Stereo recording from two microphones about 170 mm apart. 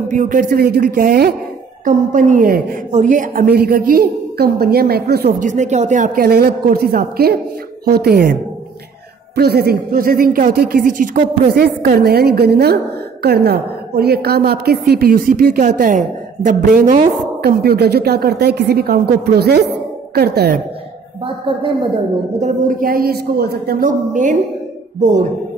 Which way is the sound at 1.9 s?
50° right (ahead or behind).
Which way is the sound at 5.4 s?
45° right (ahead or behind).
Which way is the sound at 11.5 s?
65° right (ahead or behind).